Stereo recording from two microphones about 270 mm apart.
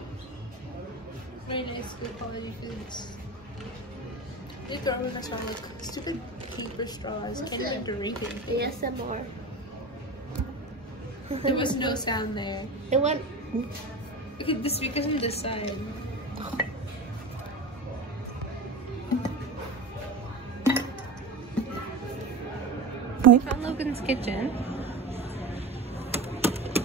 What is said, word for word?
Very nice, good quality foods. They throw in this one like stupid paper straws. I can't even drink it. A S M R. There was no sound there. It went. Okay, the speaker's on this side. We found Logan's kitchen.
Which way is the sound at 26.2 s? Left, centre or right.
Right.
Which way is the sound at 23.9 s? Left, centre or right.
Right.